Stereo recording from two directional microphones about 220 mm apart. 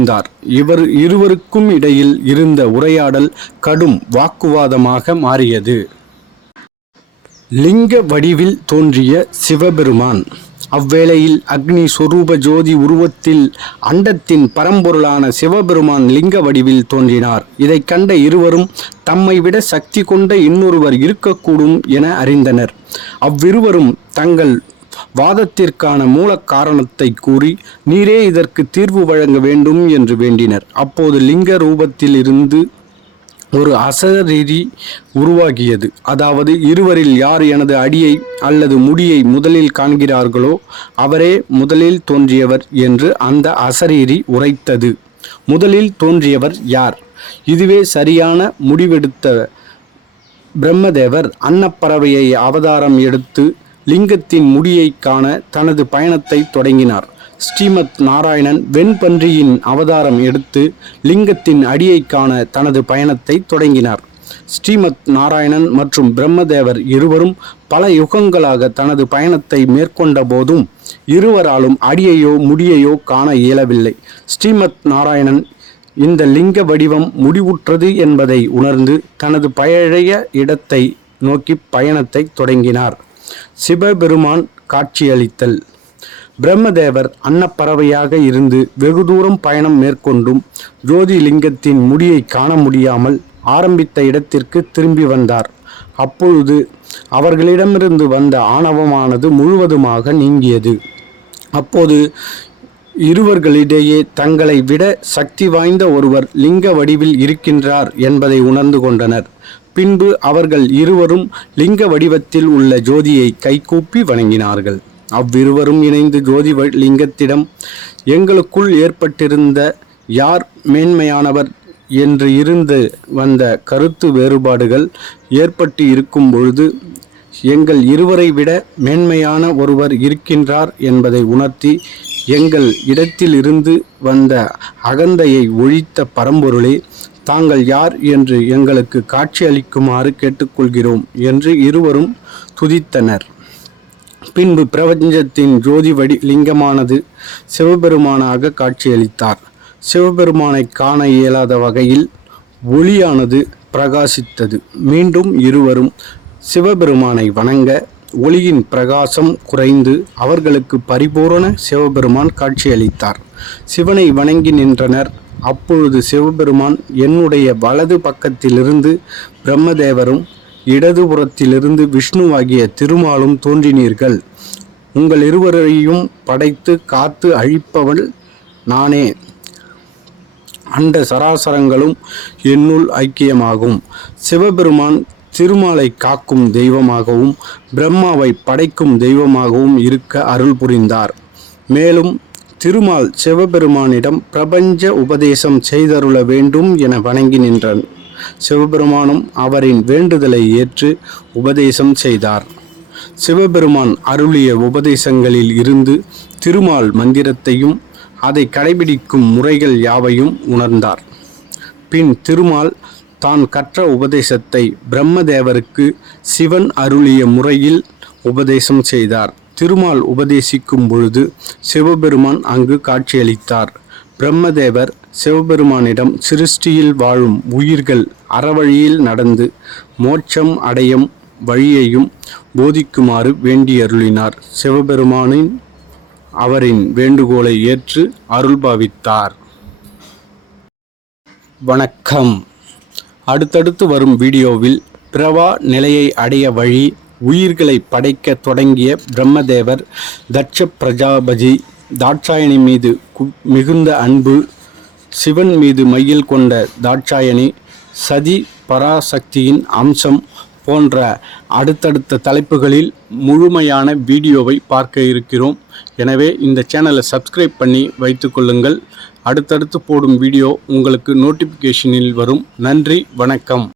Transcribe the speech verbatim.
இவர் இருவருக்கும் இடையில் இருந்த உரையாடல் கடும் வாக்குவாதமாக மாறியது. லிங்க வடிவில் தோன்றிய சிவபெருமான் அவ்வேளையில் அக்னி சொரூப ஜோதி உருவத்தில் அண்டத்தின் பரம்பொருளான சிவபெருமான் லிங்க வடிவில் தோன்றினார். இதை கண்ட இருவரும் தம்மை விட சக்தி கொண்ட இன்னொருவர் இருக்கக்கூடும் என அறிந்தனர். அவ்விருவரும் தங்கள் வாதத்திற்கான மூல காரணத்தை கூறி நீரே இதற்கு தீர்வு வழங்க வேண்டும் என்று வேண்டினர். அப்போது லிங்க ரூபத்தில் இருந்து ஒரு அசரீரி உருவாகியது. அதாவது இருவரில் யார் எனது அடியை அல்லது முடியை முதலில் காண்கிறார்களோ அவரே முதலில் தோன்றியவர் என்று அந்த அசரீரி உரைத்தது. முதலில் தோன்றியவர் யார்? இதுவே சரியான முடிவெடுத்த பிரம்மதேவர் அன்னப்பறவையை அவதாரம் எடுத்து லிங்கத்தின் முடியை காண தனது பயணத்தை தொடங்கினார். ஸ்ரீமத் நாராயணன் வெண்பன்றியின் அவதாரம் எடுத்து லிங்கத்தின் அடியை காண தனது பயணத்தை தொடங்கினார். ஸ்ரீமத் நாராயணன் மற்றும் பிரம்மதேவர் இருவரும் பல யுகங்களாக தனது பயணத்தை மேற்கொண்ட போதும் இருவராலும் அடியையோ முடியையோ காண இயலவில்லை. ஸ்ரீமத் நாராயணன் இந்த லிங்க வடிவம் முடிவுற்றது என்பதை உணர்ந்து தனது பழைய இடத்தை நோக்கி பயணத்தை தொடங்கினார். சிவபெருமான் காட்சியளித்தல். பிரம்மதேவர் அன்னப்பறவையாக இருந்து வெகு தூரம் பயணம் மேற்கொண்டும் ஜோதிலிங்கத்தின் முடியை காண முடியாமல் ஆரம்பித்த இடத்திற்கு திரும்பி வந்தார். அப்பொழுது அவர்களிடமிருந்து வந்த ஆணவமானது முழுவதுமாக நீங்கியது. அப்போது இருவர்களிடையே தங்களை விட சக்தி வாய்ந்த ஒருவர் லிங்க வடிவில் இருக்கின்றார் என்பதை உணர்ந்து கொண்டனர். பின்பு அவர்கள் இருவரும் லிங்க வடிவத்தில் உள்ள ஜோதியை கைகூப்பி வணங்கினார்கள். அவ்விருவரும் இணைந்து ஜோதி லிங்கத்திடம் எங்களுக்குள் ஏற்பட்டிருந்த யார் மேன்மையானவர் என்று இருந்து வந்த கருத்து வேறுபாடுகள் ஏற்பட்டு இருக்கும் பொழுது எங்கள் இருவரை விட மேன்மையான ஒருவர் இருக்கின்றார் என்பதை உணர்த்தி எங்கள் இடத்தில் இருந்து வந்த அகந்தையை ஒழித்த பரம்பொருளே, தாங்கள் யார் என்று எங்களுக்கு காட்சி அளிக்குமாறு கேட்டுக்கொள்கிறோம் என்று இருவரும் துதித்தனர். பின்பு பிரபஞ்சத்தின் ஜோதி வடி லிங்கமானது சிவபெருமானாக காட்சியளித்தார். சிவபெருமானை காண இயலாத வகையில் ஒளியானது பிரகாசித்தது. மீண்டும் இருவரும் சிவபெருமானை வணங்க ஒளியின் பிரகாசம் குறைந்து அவர்களுக்கு பரிபூரண சிவபெருமான் காட்சியளித்தார். சிவனை வணங்கி நின்றனர். அப்பொழுது சிவபெருமான் என்னுடைய வலது பக்கத்திலிருந்து பிரம்மதேவரும் இடதுபுறத்திலிருந்து விஷ்ணுவாகிய திருமாலும் தோன்றினீர்கள். உங்கள் இருவரையும் படைத்து காத்து அழிப்பவள் நானே. அண்ட சராசரங்களும் என்னுள் ஐக்கியமாகும். சிவபெருமான் திருமாலை காக்கும் தெய்வமாகவும் பிரம்மாவை படைக்கும் தெய்வமாகவும் இருக்க அருள் புரிந்தார். மேலும் திருமால் சிவபெருமானிடம் பிரபஞ்ச உபதேசம் செய்தருள வேண்டும் என வணங்கி நின்றான். சிவபெருமானும் அவரின் வேண்டுதலை ஏற்று உபதேசம் செய்தார். சிவபெருமான் அருளிய உபதேசங்களில் இருந்து திருமால் மந்திரத்தையும் அதை கடைபிடிக்கும் முறைகள் யாவையும் உணர்ந்தார். பின் திருமால் தான் கற்ற உபதேசத்தை பிரம்மதேவருக்கு சிவன் அருளிய முறையில் உபதேசம் செய்தார். திருமால் உபதேசிக்கும் பொழுது சிவபெருமான் அங்கு காட்சியளித்தார். பிரம்மதேவர் சிவபெருமானிடம் சிருஷ்டியில் வாழும் உயிர்கள் அறவழியில் நடந்து மோட்சம் அடையும் வழியையும் போதிக்குமாறு வேண்டியருளினார். சிவபெருமானின் அவரின் வேண்டுகோளை ஏற்று அருள்பாவித்தார். வணக்கம். அடுத்தடுத்து வரும் வீடியோவில் பிரவா நிலையை அடைய வழி, உயிர்களை படைக்க தொடங்கிய பிரம்மதேவர் தட்ச பிரஜாபதி தாட்சாயணி மீது மிகுந்த அன்பு, சிவன் மீது மையில் கொண்ட தாட்சாயணி சதி பராசக்தியின் அம்சம் போன்ற அடுத்தடுத்த தலைப்புகளில் முழுமையான வீடியோவை பார்க்க இருக்கிறோம். எனவே இந்த சேனலை சப்ஸ்கிரைப் பண்ணி வைத்து கொள்ளுங்கள். அடுத்தடுத்து போடும் வீடியோ உங்களுக்கு நோட்டிஃபிகேஷனில் வரும். நன்றி, வணக்கம்.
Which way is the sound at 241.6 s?
20° right (ahead or behind).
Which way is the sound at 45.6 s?
40° right (ahead or behind).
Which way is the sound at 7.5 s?
40° right (ahead or behind).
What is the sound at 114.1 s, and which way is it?
Speech, 40° right (ahead or behind).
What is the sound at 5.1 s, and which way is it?
Speech, 20° right (ahead or behind).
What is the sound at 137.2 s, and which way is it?
Speech, 35° right (ahead or behind).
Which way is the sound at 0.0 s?
45° right (ahead or behind).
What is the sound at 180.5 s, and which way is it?
Speech, 35° right (ahead or behind).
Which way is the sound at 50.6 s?
40° right (ahead or behind).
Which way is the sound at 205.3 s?
40° right (ahead or behind).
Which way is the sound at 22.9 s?
45° right (ahead or behind).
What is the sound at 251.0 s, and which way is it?
Speech, 35° right (ahead or behind).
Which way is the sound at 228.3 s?
40° right (ahead or behind).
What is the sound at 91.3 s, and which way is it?
Speech, 40° right (ahead or behind).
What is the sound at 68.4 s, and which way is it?
A man's voice, 40° right (ahead or behind).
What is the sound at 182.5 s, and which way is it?
Speech, 40° right (ahead or behind).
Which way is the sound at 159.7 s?
35° right (ahead or behind).